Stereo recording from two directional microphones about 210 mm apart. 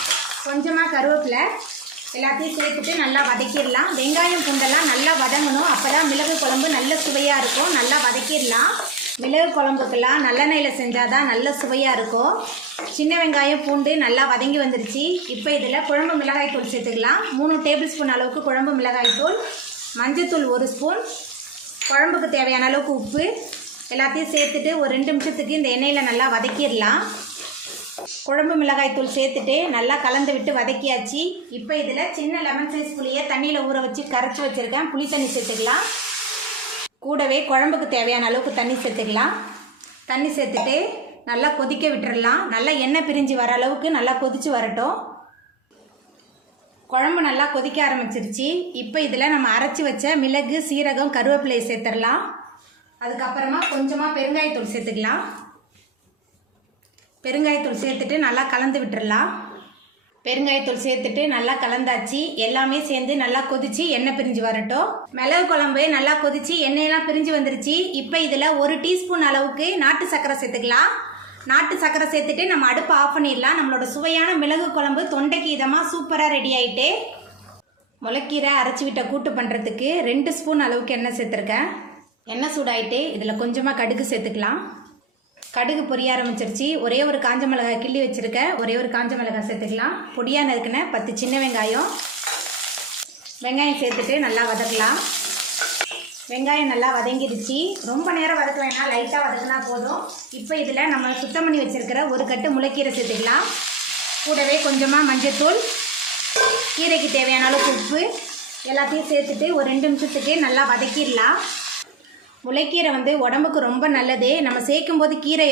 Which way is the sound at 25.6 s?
45° right (ahead or behind).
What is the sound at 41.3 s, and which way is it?
A woman's voice, 50° right (ahead or behind).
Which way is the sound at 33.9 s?
25° right (ahead or behind).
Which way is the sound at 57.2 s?
45° right (ahead or behind).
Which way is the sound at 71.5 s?
45° right (ahead or behind).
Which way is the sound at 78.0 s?
30° right (ahead or behind).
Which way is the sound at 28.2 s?
35° right (ahead or behind).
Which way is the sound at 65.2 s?
50° right (ahead or behind).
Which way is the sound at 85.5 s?
35° right (ahead or behind).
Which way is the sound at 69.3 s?
40° right (ahead or behind).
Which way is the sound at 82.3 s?
25° right (ahead or behind).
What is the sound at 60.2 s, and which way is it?
A woman's voice, 35° right (ahead or behind).